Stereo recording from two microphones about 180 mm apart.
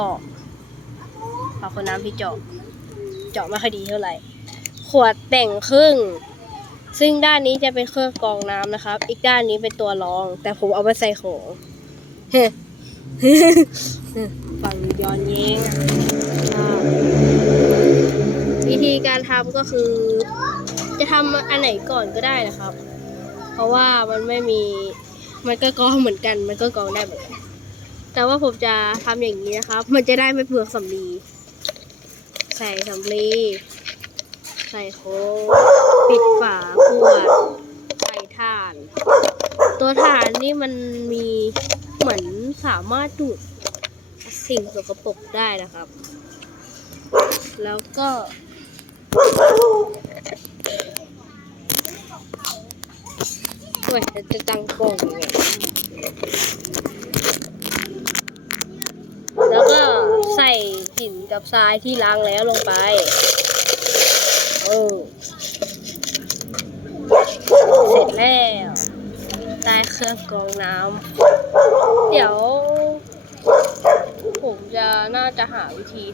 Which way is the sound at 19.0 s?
45° right (ahead or behind).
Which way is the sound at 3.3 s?
Centre (ahead or behind).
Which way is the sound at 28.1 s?
35° right (ahead or behind).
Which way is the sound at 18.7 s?
45° right (ahead or behind).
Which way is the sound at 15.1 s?
30° right (ahead or behind).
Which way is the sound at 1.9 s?
Centre (ahead or behind).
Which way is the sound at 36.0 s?
40° right (ahead or behind).